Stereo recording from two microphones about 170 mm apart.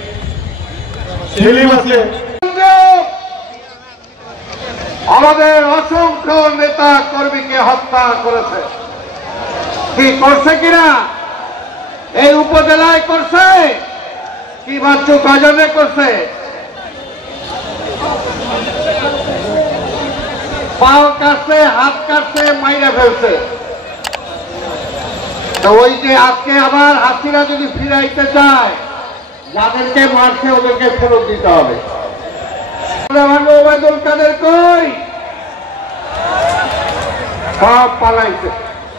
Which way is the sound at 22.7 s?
25° left (ahead or behind).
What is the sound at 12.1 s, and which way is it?
A man's voice, 20° left (ahead or behind).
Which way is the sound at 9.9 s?
15° left (ahead or behind).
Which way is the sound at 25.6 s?
20° left (ahead or behind).